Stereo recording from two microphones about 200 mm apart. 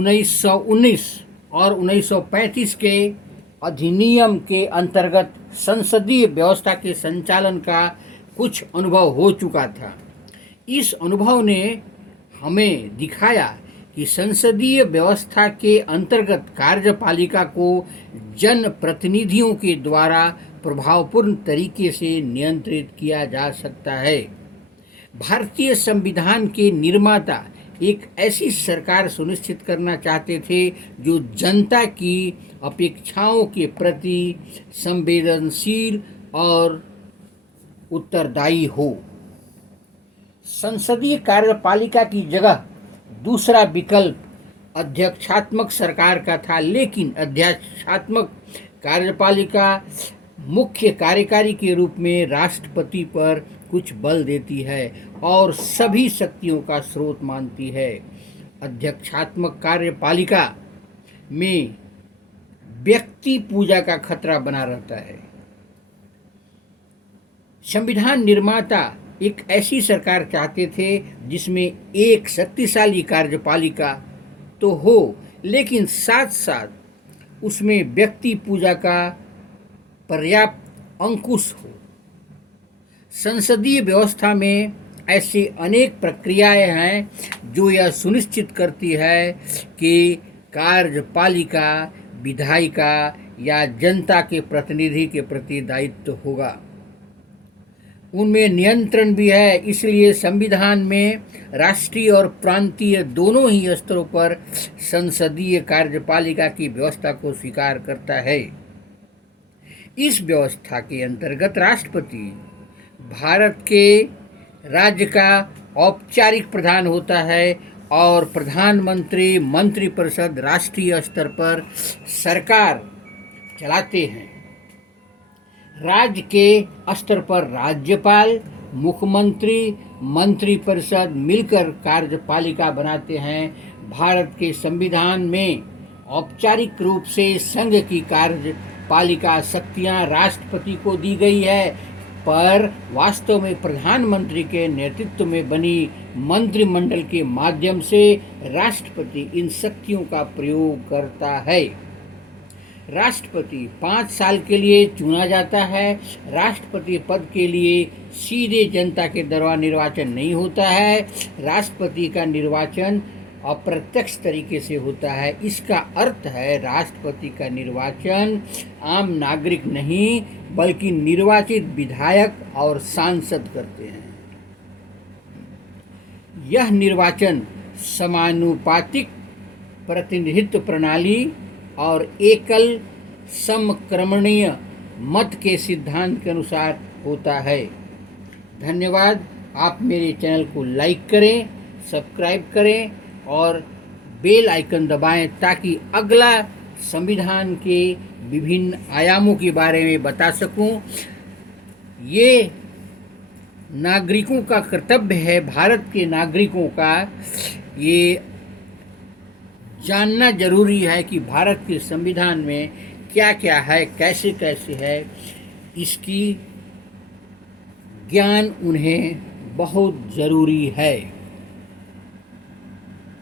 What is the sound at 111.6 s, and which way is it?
A woman's voice, 50° left (ahead or behind).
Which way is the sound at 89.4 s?
50° left (ahead or behind).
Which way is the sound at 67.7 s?
40° left (ahead or behind).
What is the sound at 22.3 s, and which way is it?
Speech, 40° left (ahead or behind).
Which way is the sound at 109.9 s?
45° left (ahead or behind).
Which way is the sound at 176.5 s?
40° left (ahead or behind).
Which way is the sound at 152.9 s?
40° left (ahead or behind).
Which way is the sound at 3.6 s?
20° left (ahead or behind).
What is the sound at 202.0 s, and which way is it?
A woman's voice, 45° left (ahead or behind).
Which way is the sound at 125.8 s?
40° left (ahead or behind).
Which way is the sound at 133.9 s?
40° left (ahead or behind).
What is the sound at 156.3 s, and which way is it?
Speech, 40° left (ahead or behind).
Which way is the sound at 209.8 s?
45° left (ahead or behind).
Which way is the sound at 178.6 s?
40° left (ahead or behind).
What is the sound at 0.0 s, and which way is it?
Speech, 45° left (ahead or behind).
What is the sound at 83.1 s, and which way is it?
Speech, 45° left (ahead or behind).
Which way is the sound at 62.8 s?
40° left (ahead or behind).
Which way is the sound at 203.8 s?
45° left (ahead or behind).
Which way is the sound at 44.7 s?
35° left (ahead or behind).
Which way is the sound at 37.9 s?
35° left (ahead or behind).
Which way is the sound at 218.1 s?
45° left (ahead or behind).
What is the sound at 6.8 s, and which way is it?
Speech, 40° left (ahead or behind).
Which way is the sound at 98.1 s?
45° left (ahead or behind).